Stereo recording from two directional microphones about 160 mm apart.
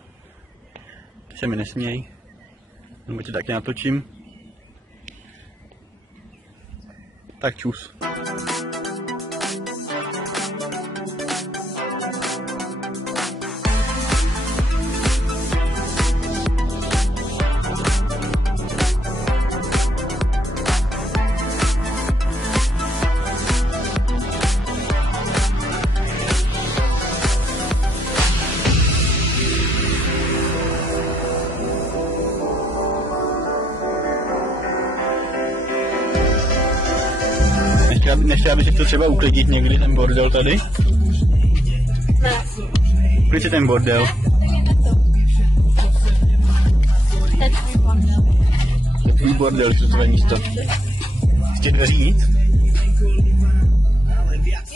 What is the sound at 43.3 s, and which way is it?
Speech, 15° right (ahead or behind).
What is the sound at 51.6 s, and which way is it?
Speech, 25° right (ahead or behind).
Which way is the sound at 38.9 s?
30° right (ahead or behind).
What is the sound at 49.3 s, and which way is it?
A man's voice, 35° right (ahead or behind).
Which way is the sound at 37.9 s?
20° right (ahead or behind).